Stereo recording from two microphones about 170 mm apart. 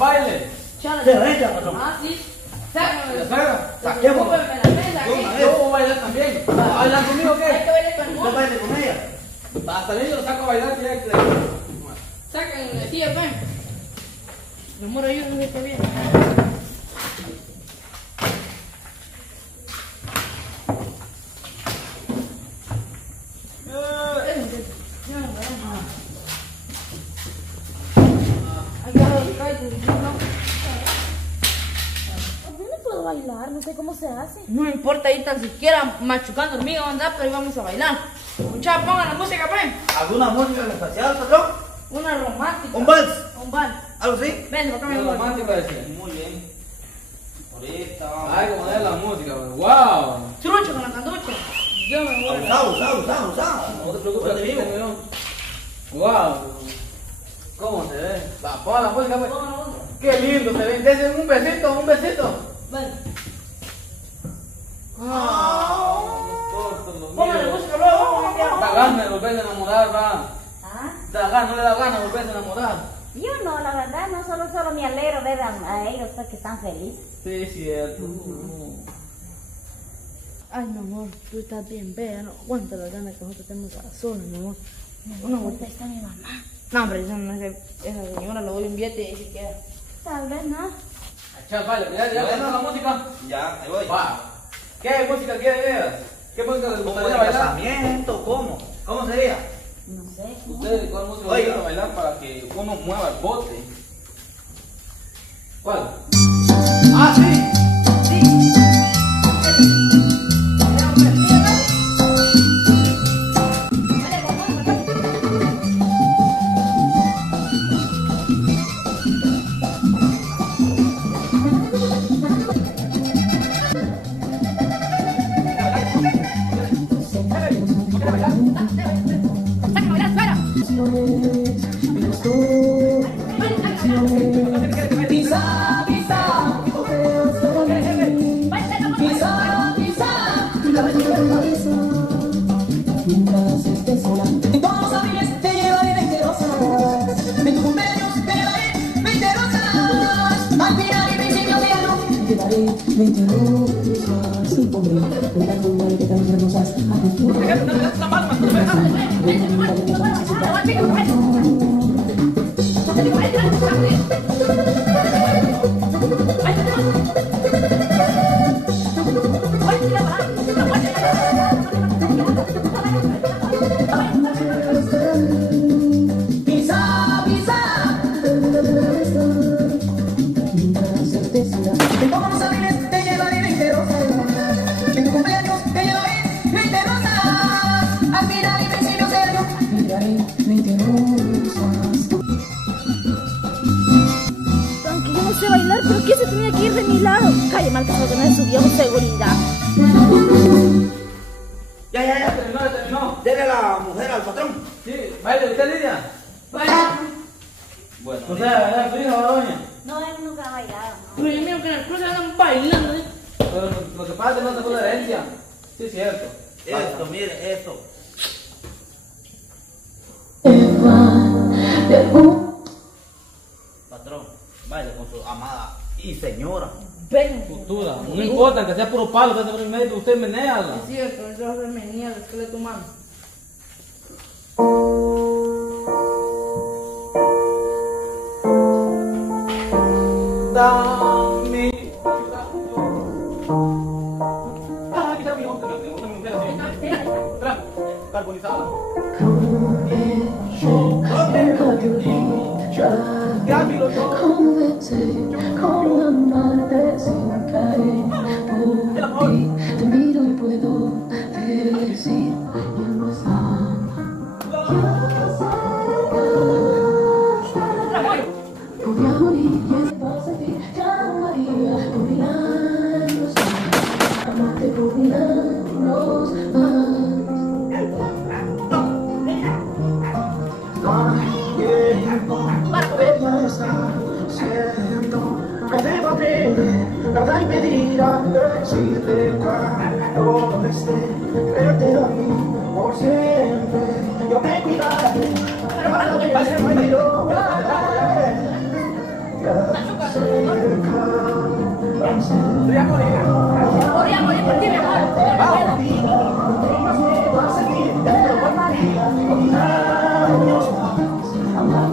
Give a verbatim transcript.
Baile. Así. Saquemos. ¿Cómo bailar también? ¿Bailar conmigo qué? ¿No baile con ella? Hasta ahí lo saco a bailar que ya. Sacan la tía, pen. Los moros yo no sé qué bien. Bailar, no sé cómo se hace. No importa ir tan siquiera machucando hormigas, andar, pero íbamos a bailar. Muchachos, pongan la música, ven. ¿Alguna música en especial, patrón? Una romántica. ¿Un vals? Un vals. ¿Algo así? Ven, acá me voy. Una romántica, decía. Muy bien. Ahorita vamos. Ay, como es la música, wow. Trucho con la canducha. Yo me voy. Usado, usado, usado, usado. No te preocupes, te digo. Wow. ¿Cómo se ve? Va, pongan la música, pues. Qué lindo se ve. Desen un besito, un besito. Ven. Póngale música, bro. Da gana de volverse a enamorar, va. ¿Ah? Da gana, no le da gana de volverse a enamorar. Yo no, la verdad, no solo, solo me alegro ver a, a ellos porque están felices. Sí, es cierto. Uh-huh. Ay, mi amor, tú estás bien bella, no aguanta la gana que nosotros tenemos a solas, mi amor. Una vuelta está mi mamá. No, hombre, esa, no es esa señora le doy un billete y ahí se queda. Tal vez no. Ya, vale, ya, ya, ya, la música. Ya, ahí voy. Va. ¿Qué música quiere ver? ¿Qué música les gustaría bailar? ¿Casamiento? ¿Cómo? ¿Cómo sería? No sé. ¿Ustedes cuál música les gusta bailar para que uno mueva el bote? ¿Cuál? Ah, sí. Bailar, ¿pero qué se tenía que ir de mi lado? Calle Malcasado que no le subió seguridad. Ya, ya, ya, terminó, ya terminó. Dele la mujer al patrón. Sí, baile, ¿usted Lidia? Baila. Bueno. ¿Usted va a bailar su hija o doña? No, él nunca ha bailado, ¿no? Pero yo miro que en el cruce andan bailando, ¿eh? Pero lo que pasa es que no sacó la herencia. Sí, es cierto. Esto, mire, esto. Patrón, vaya con su amada y señora. Futura, no importa que sea puro palo, que sea por medio, usted menéala. Es cierto, eso va a ser meneala, es que le toman. Dame. Ah, aquí está mi hombre, mi mujer así. Carbonizada. Con la muerte sin caer por ti, te miro y puedo decir, ya no está, ya cerca. Podría morir y ese pasa a ti, ya María, por mil años más, amarte por mil años más. Ella está siendo, me debo atrever, nada impedirá decirte cuando esté, verte a mí por siempre, yo me cuidaré, para que pase el ruido, ya cerca, podría morir, podría morir por ti, mi amor, vamos, no tengas miedo a seguirte, por María, por mis años más.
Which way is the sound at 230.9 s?
5° left (ahead or behind).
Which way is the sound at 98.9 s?
10° right (ahead or behind).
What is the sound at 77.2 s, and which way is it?
Speech, 10° left (ahead or behind).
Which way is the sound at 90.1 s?
10° left (ahead or behind).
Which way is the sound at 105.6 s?
20° right (ahead or behind).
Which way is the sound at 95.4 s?
10° right (ahead or behind).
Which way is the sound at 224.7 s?
5° right (ahead or behind).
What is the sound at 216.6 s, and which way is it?
A man's voice, 10° right (ahead or behind).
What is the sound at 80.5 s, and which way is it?
Speech, centre (ahead or behind).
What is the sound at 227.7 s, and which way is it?
A man's voice, 40° right (ahead or behind).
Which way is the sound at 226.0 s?
10° right (ahead or behind).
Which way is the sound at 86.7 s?
10° right (ahead or behind).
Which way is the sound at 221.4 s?
25° right (ahead or behind).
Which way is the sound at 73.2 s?
10° right (ahead or behind).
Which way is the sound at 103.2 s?
5° right (ahead or behind).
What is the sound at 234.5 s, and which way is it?
Music, 15° right (ahead or behind).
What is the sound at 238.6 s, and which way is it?
Music, centre (ahead or behind).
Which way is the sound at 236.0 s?
40° right (ahead or behind).